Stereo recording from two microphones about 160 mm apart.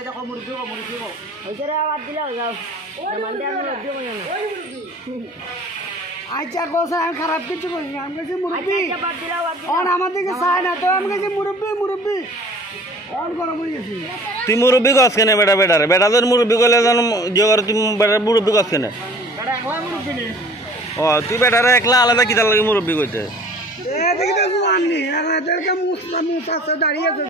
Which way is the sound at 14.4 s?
15° left (ahead or behind).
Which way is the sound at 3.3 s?
50° right (ahead or behind).